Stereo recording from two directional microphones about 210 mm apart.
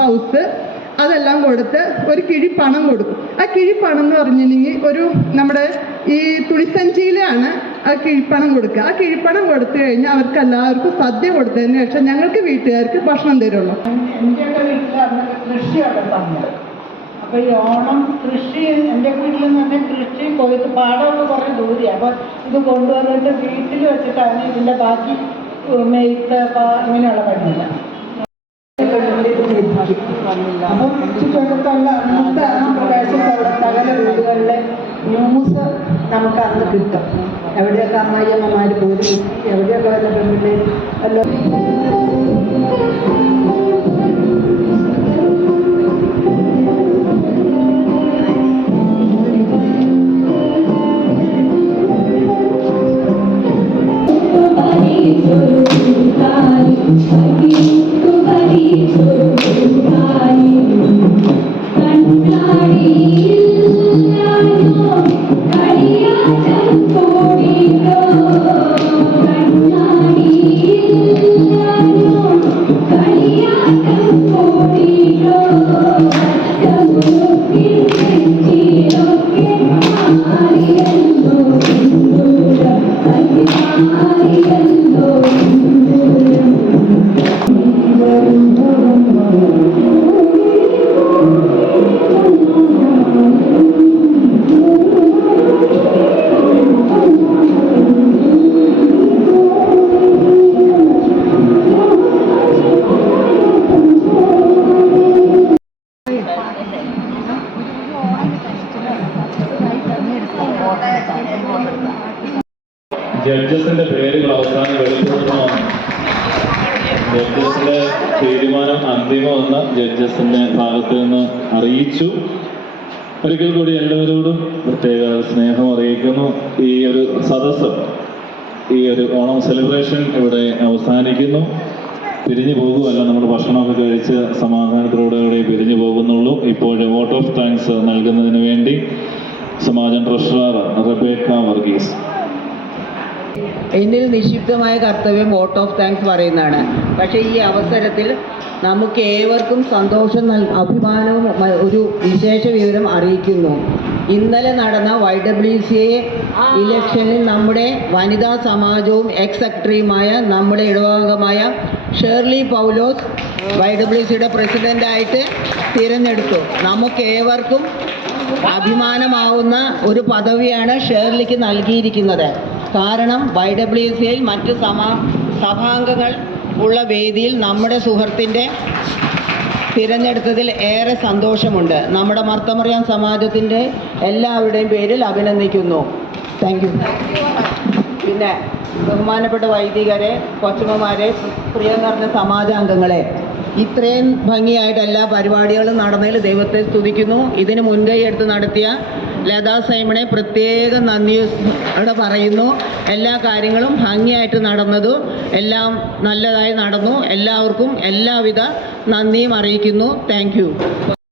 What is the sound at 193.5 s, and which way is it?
Speech, 45° right (ahead or behind).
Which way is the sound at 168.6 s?
60° right (ahead or behind).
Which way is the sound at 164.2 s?
60° right (ahead or behind).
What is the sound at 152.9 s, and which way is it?
A woman's voice, 55° right (ahead or behind).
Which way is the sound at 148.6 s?
60° right (ahead or behind).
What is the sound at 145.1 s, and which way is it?
A woman's voice, 60° right (ahead or behind).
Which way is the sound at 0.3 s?
50° right (ahead or behind).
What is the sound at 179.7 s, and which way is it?
Speech, 35° right (ahead or behind).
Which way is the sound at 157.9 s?
55° right (ahead or behind).